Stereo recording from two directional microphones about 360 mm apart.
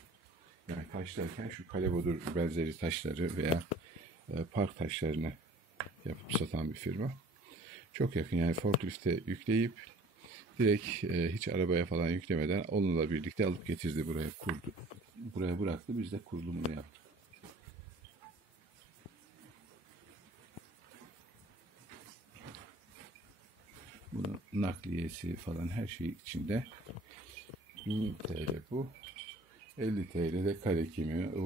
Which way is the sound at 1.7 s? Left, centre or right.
Centre.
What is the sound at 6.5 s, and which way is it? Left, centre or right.
Speech, right.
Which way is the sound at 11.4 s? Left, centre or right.
Right.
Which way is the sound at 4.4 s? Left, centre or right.
Centre.